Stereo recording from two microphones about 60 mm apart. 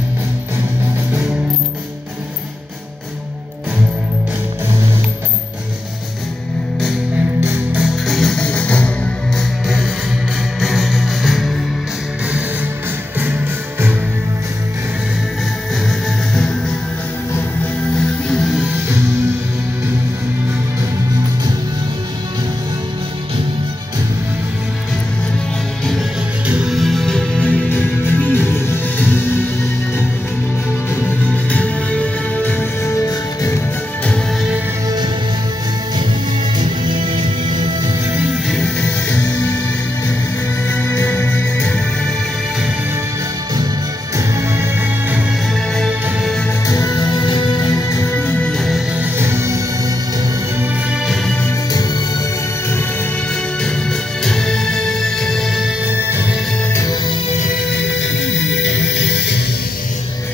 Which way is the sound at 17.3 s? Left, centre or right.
Left.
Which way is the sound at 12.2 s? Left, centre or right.
Right.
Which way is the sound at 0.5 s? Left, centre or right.
Right.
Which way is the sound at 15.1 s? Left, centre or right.
Centre.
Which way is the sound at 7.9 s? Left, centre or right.
Centre.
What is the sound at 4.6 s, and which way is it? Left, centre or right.
Music, right.